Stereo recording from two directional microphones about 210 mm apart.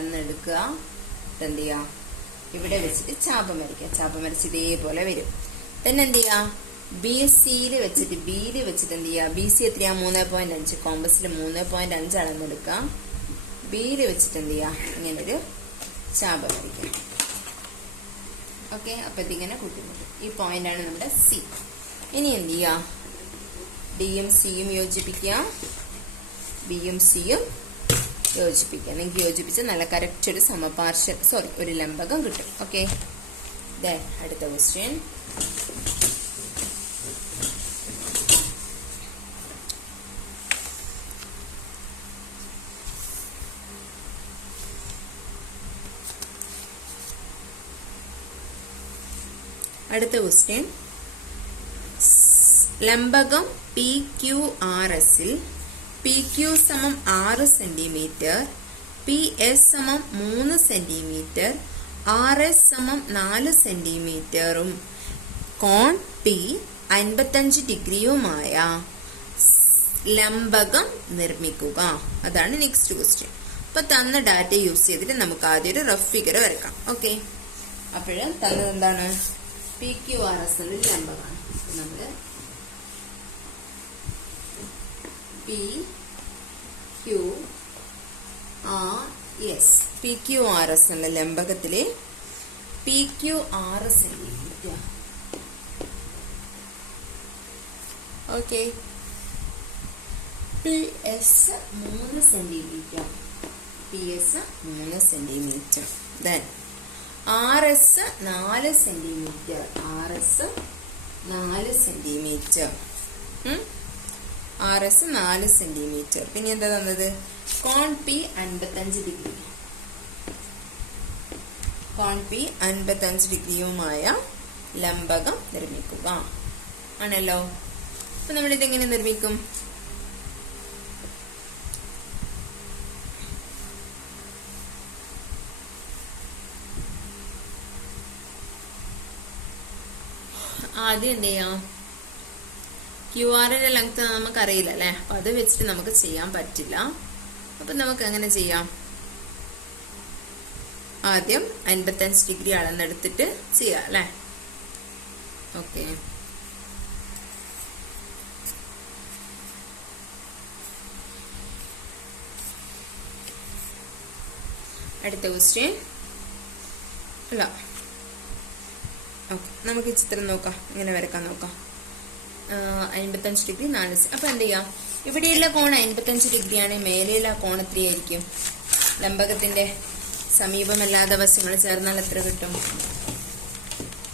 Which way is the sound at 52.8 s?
60° right (ahead or behind).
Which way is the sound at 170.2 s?
60° right (ahead or behind).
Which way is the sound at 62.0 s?
60° right (ahead or behind).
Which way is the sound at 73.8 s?
65° right (ahead or behind).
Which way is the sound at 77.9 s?
45° right (ahead or behind).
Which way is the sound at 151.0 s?
65° right (ahead or behind).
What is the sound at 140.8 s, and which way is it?
A woman's voice, 65° right (ahead or behind).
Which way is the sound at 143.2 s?
65° right (ahead or behind).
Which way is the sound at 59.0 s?
60° right (ahead or behind).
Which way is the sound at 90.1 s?
55° right (ahead or behind).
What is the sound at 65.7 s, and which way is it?
A woman's voice, 60° right (ahead or behind).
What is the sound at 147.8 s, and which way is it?
A woman's voice, 65° right (ahead or behind).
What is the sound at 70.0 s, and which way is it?
A woman's voice, 65° right (ahead or behind).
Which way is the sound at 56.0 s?
65° right (ahead or behind).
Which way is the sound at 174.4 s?
55° right (ahead or behind).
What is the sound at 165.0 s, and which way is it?
A woman's voice, 55° right (ahead or behind).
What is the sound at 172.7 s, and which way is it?
A woman's voice, 60° right (ahead or behind).